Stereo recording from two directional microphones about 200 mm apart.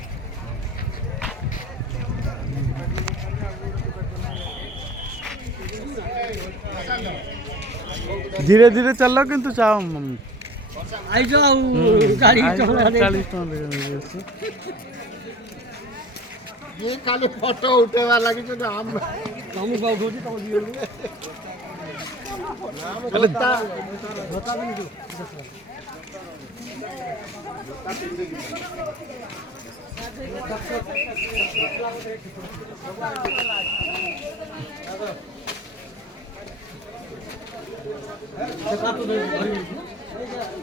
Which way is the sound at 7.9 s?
60° right (ahead or behind).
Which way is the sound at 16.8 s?
30° left (ahead or behind).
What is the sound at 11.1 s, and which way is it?
A man's voice, 60° right (ahead or behind).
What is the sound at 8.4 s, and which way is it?
Speech, 15° right (ahead or behind).